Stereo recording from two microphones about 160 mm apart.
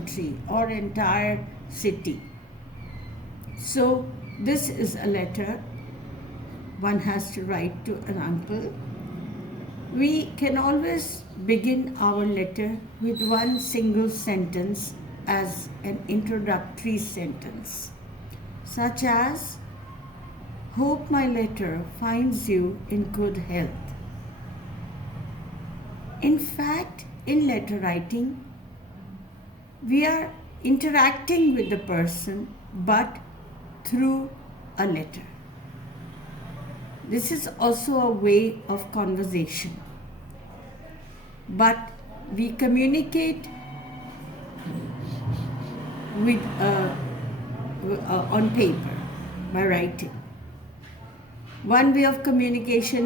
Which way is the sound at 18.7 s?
65° left (ahead or behind).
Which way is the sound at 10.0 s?
65° left (ahead or behind).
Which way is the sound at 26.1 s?
65° left (ahead or behind).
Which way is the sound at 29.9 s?
65° left (ahead or behind).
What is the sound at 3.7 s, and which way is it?
A woman's voice, 65° left (ahead or behind).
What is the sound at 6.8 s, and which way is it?
A woman's voice, 65° left (ahead or behind).